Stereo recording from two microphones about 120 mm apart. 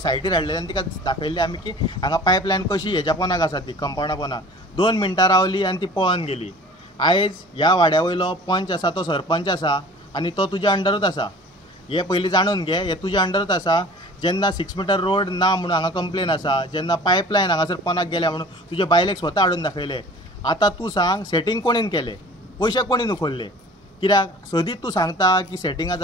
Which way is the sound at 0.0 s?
40° left (ahead or behind).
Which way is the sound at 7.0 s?
45° left (ahead or behind).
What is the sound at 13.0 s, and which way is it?
A man's voice, 35° left (ahead or behind).